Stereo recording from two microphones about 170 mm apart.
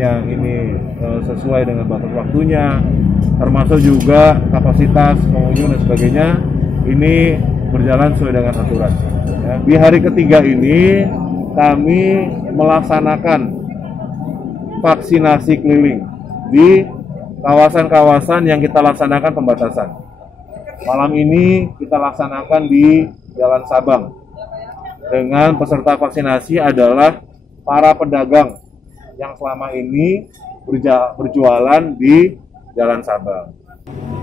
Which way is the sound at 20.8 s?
Centre (ahead or behind).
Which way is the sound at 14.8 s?
5° right (ahead or behind).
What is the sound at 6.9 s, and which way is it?
A man's voice, 10° right (ahead or behind).